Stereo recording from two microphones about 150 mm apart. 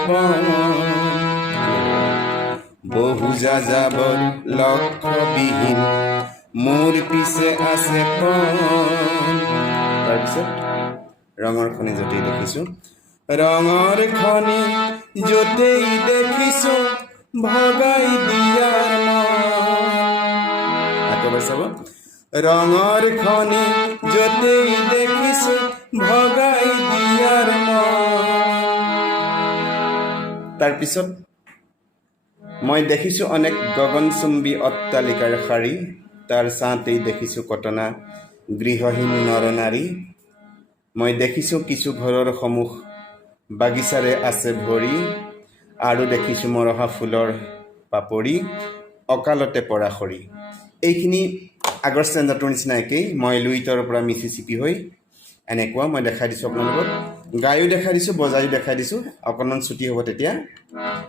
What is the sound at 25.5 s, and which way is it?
Music, 35° left (ahead or behind).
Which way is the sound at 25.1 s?
15° left (ahead or behind).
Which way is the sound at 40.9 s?
10° left (ahead or behind).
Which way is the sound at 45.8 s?
15° left (ahead or behind).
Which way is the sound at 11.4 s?
25° left (ahead or behind).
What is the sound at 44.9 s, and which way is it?
Speech, 35° left (ahead or behind).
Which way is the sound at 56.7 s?
30° left (ahead or behind).